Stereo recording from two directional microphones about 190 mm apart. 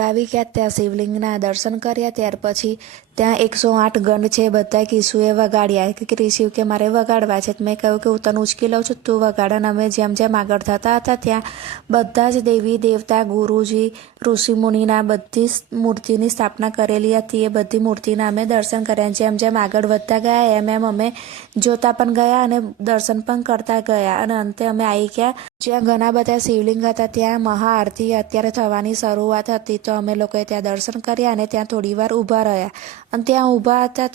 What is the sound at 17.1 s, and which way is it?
A woman's voice, 35° right (ahead or behind).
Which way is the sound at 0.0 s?
40° right (ahead or behind).